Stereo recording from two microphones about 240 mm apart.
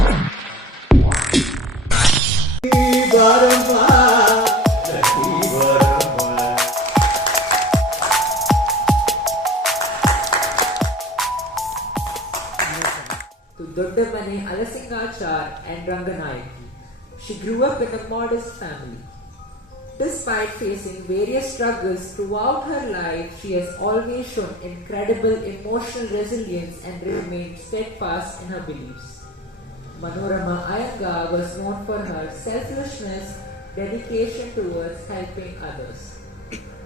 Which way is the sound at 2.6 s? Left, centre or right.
Centre.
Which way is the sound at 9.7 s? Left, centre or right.
Centre.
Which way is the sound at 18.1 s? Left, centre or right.
Left.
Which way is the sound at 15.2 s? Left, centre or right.
Left.